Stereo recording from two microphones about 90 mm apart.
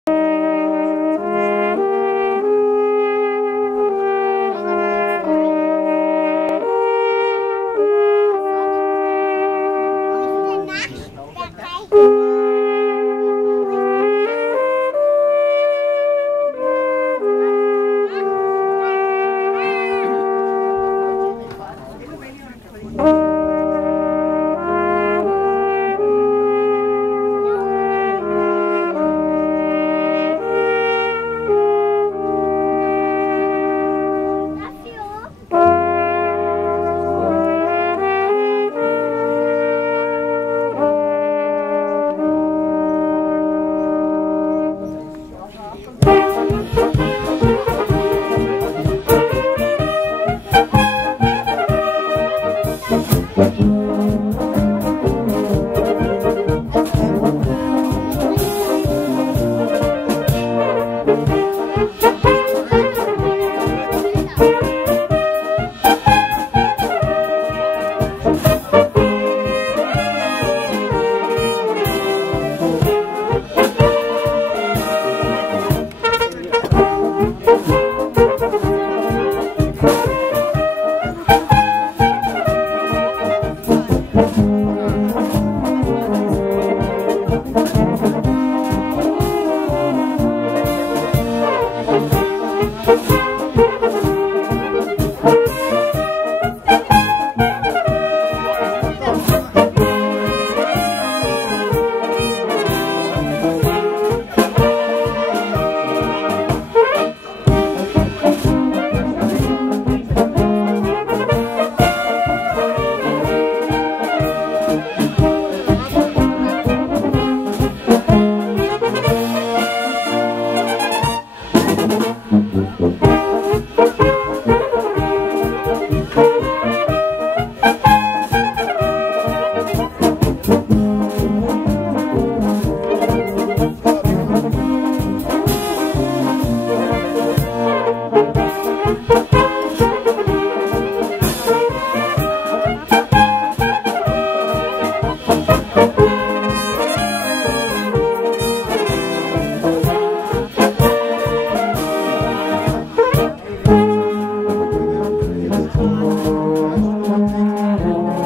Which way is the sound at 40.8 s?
25° right (ahead or behind).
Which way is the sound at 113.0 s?
20° right (ahead or behind).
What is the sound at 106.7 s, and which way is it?
Brass instrument, 25° right (ahead or behind).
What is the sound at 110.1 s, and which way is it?
Music, 20° right (ahead or behind).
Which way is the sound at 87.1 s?
20° right (ahead or behind).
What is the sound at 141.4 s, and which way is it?
Brass instrument, 25° right (ahead or behind).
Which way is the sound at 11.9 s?
30° right (ahead or behind).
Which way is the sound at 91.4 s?
25° right (ahead or behind).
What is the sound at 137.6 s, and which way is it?
Brass instrument, 25° right (ahead or behind).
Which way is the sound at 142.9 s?
25° right (ahead or behind).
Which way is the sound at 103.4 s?
20° right (ahead or behind).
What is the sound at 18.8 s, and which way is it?
Shofar, 25° right (ahead or behind).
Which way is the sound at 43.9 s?
30° right (ahead or behind).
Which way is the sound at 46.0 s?
20° right (ahead or behind).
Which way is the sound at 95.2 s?
25° right (ahead or behind).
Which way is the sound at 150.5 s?
20° right (ahead or behind).